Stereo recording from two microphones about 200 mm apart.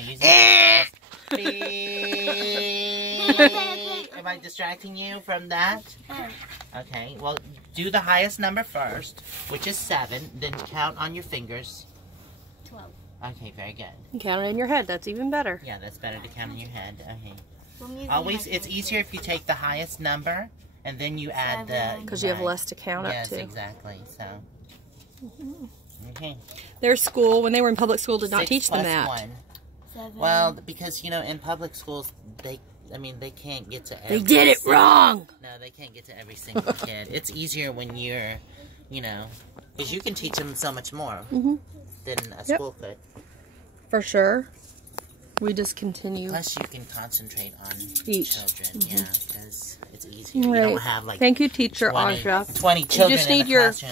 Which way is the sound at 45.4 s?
50° right (ahead or behind).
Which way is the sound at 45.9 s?
20° right (ahead or behind).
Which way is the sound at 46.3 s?
45° right (ahead or behind).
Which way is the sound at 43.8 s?
45° right (ahead or behind).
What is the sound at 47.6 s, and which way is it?
Speech, 30° right (ahead or behind).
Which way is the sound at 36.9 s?
60° right (ahead or behind).